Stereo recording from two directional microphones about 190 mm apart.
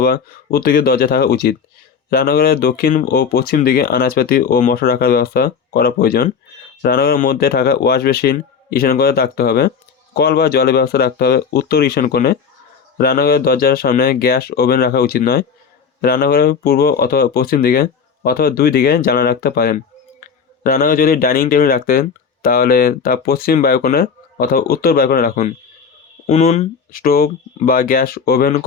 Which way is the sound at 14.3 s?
55° left (ahead or behind).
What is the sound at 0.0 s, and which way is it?
Speech, 50° left (ahead or behind).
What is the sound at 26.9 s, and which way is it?
Speech, 50° left (ahead or behind).